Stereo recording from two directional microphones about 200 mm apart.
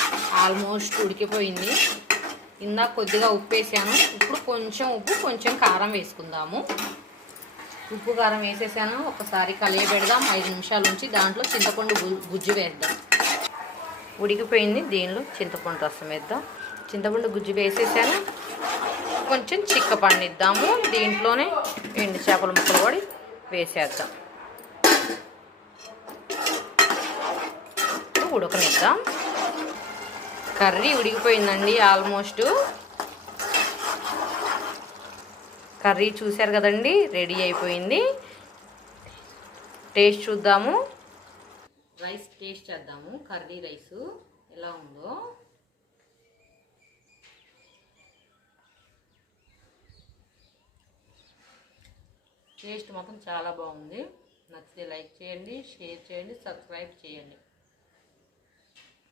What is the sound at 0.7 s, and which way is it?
Speech, 30° right (ahead or behind).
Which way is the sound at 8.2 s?
15° right (ahead or behind).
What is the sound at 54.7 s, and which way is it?
A woman's voice, 15° right (ahead or behind).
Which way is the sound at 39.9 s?
Centre (ahead or behind).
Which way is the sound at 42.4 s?
20° right (ahead or behind).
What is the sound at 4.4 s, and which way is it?
Speech, 30° right (ahead or behind).